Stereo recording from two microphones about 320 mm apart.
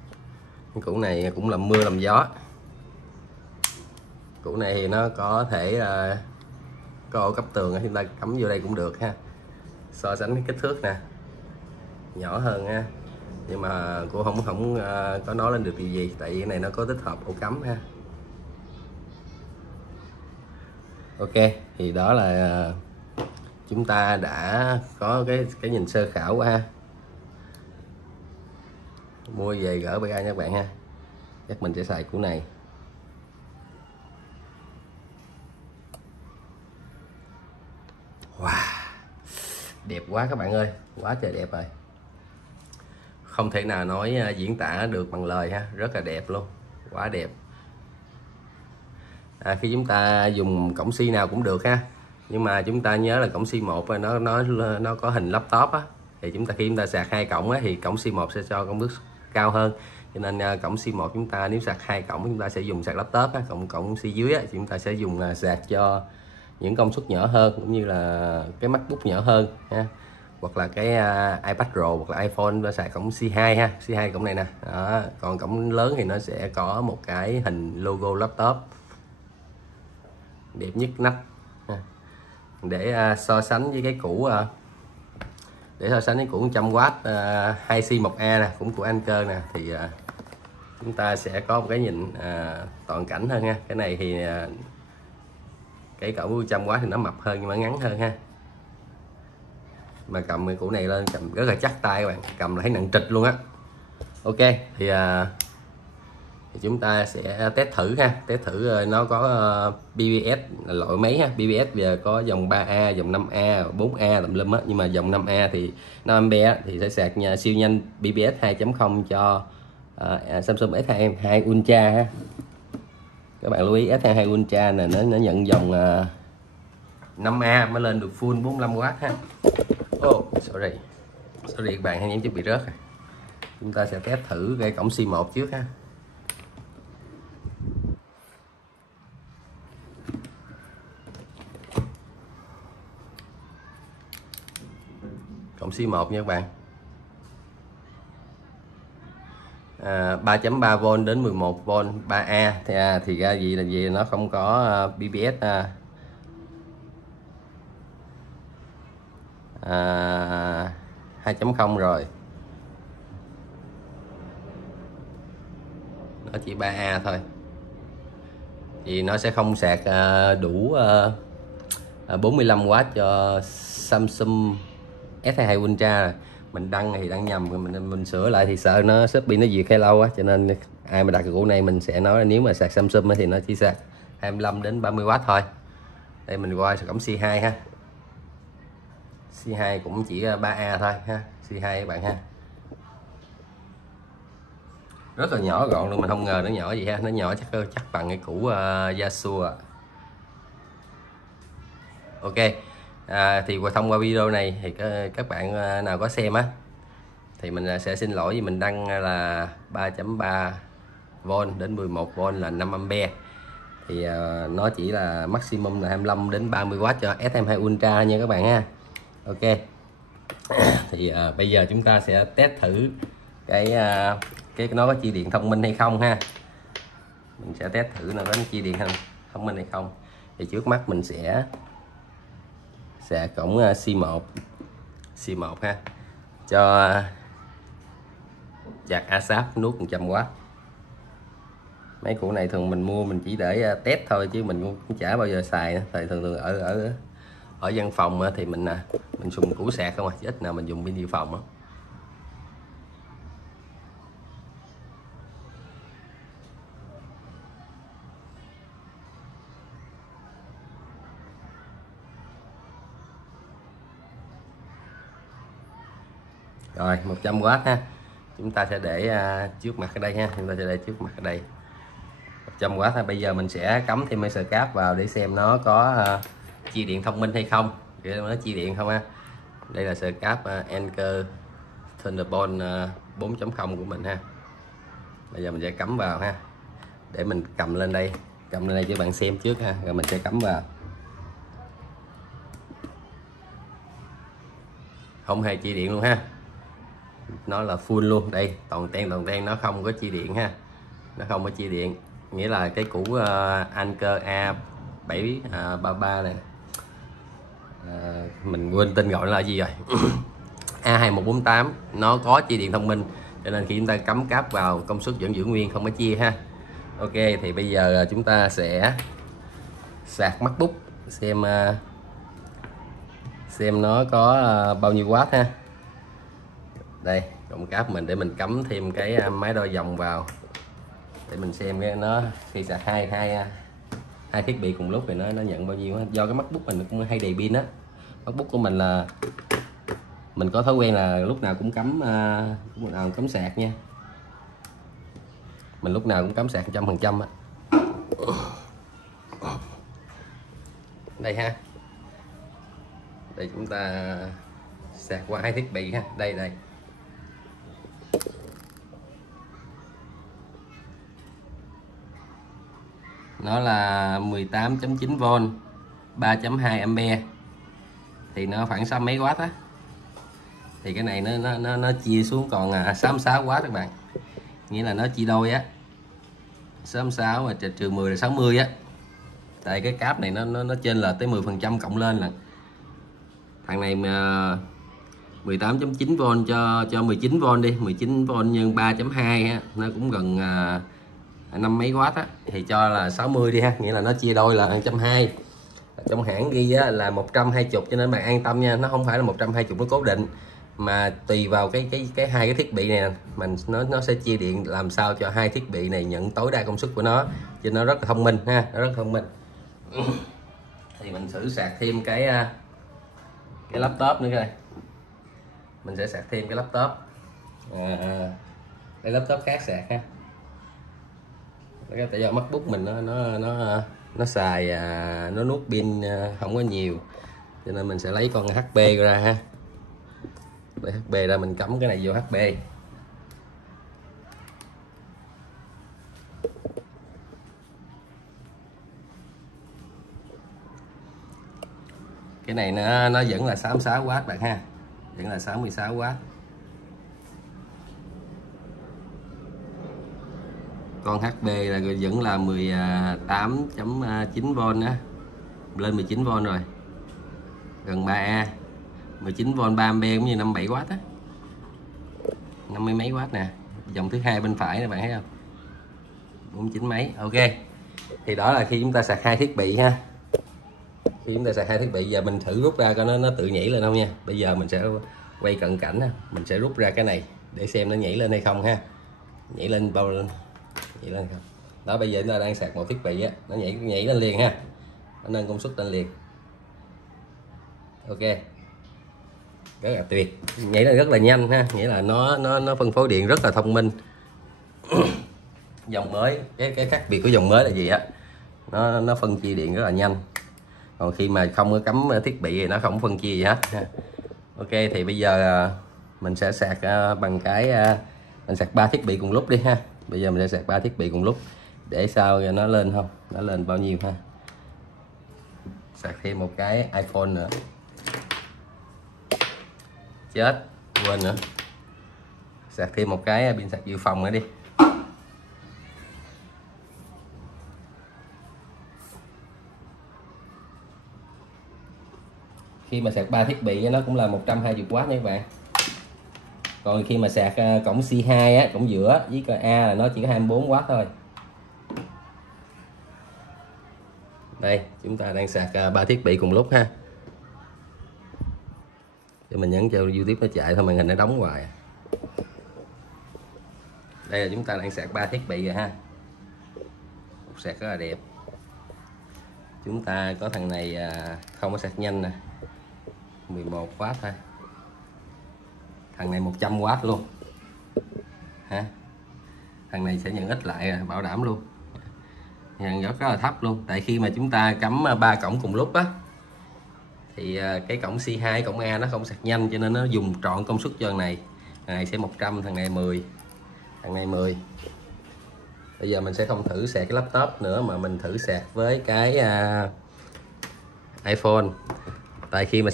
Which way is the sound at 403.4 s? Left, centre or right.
Centre.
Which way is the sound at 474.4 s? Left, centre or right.
Right.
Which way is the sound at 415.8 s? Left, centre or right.
Centre.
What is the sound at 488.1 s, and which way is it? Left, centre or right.
Speech, centre.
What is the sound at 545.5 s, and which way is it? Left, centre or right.
A man's voice, right.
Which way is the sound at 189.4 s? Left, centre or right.
Centre.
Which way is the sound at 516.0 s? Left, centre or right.
Centre.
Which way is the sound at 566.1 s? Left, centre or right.
Centre.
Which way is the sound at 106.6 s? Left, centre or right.
Centre.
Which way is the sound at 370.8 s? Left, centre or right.
Centre.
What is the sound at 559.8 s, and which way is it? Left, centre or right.
Speech, centre.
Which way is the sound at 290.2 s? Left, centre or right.
Centre.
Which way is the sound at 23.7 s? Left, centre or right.
Centre.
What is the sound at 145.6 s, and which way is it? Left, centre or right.
A man's voice, centre.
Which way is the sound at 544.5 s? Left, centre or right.
Right.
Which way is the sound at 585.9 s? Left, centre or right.
Centre.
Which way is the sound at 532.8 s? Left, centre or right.
Centre.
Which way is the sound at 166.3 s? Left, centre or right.
Centre.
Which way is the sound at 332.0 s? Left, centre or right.
Centre.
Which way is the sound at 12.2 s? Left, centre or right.
Centre.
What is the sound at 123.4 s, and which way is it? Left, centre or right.
Speech, centre.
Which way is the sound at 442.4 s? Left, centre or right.
Centre.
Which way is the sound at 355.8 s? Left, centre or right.
Centre.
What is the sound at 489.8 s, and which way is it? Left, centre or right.
A man's voice, right.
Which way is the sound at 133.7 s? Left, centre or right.
Centre.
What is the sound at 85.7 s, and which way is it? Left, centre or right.
Speech, centre.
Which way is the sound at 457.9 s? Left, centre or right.
Centre.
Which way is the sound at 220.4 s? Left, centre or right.
Centre.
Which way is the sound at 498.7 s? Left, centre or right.
Centre.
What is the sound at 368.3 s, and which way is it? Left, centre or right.
Speech, centre.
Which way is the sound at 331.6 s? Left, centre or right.
Centre.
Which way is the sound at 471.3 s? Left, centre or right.
Centre.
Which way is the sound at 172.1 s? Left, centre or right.
Centre.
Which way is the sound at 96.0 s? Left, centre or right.
Centre.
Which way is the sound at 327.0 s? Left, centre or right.
Centre.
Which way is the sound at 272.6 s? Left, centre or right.
Centre.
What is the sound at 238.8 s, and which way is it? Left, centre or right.
Speech, centre.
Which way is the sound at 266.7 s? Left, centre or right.
Centre.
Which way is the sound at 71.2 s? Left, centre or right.
Centre.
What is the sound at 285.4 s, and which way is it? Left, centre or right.
Speech, centre.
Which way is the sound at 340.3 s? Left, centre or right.
Centre.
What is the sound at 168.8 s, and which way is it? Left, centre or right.
Speech, centre.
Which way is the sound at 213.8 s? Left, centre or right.
Centre.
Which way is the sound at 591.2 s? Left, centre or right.
Centre.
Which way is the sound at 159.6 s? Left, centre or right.
Centre.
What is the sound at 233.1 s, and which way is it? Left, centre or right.
Speech, centre.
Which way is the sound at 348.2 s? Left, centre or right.
Centre.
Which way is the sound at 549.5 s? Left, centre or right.
Right.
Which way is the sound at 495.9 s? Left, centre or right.
Centre.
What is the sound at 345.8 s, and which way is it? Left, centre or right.
Speech, centre.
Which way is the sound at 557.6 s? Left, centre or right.
Centre.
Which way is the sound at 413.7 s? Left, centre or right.
Centre.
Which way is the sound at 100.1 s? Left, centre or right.
Centre.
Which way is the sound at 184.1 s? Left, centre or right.
Centre.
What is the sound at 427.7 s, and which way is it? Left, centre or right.
Speech, centre.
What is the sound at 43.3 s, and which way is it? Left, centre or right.
Speech, centre.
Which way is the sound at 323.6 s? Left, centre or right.
Centre.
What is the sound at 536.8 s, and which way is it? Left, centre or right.
Speech, centre.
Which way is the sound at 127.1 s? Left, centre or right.
Centre.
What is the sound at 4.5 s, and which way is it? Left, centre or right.
Speech, centre.